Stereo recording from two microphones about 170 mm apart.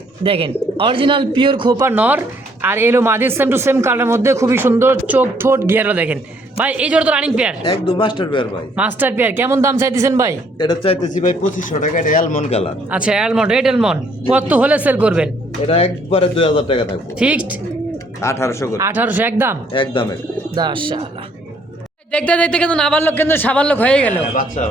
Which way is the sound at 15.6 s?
35° left (ahead or behind).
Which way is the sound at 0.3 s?
30° right (ahead or behind).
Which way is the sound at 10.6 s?
25° left (ahead or behind).